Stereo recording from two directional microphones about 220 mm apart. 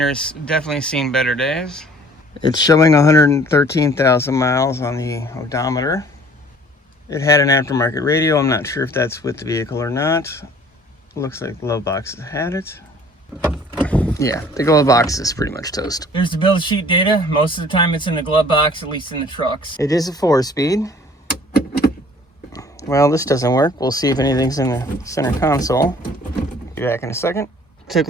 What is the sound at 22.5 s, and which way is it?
Speech, 15° left (ahead or behind).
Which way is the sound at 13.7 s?
5° left (ahead or behind).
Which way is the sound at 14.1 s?
15° left (ahead or behind).